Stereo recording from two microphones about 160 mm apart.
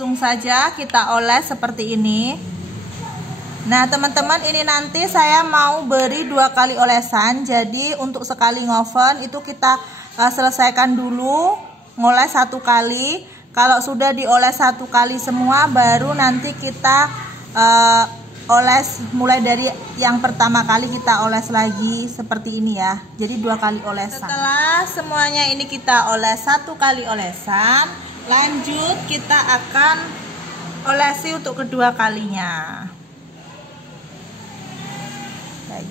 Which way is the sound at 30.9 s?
10° right (ahead or behind).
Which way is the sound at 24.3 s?
10° left (ahead or behind).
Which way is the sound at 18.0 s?
20° right (ahead or behind).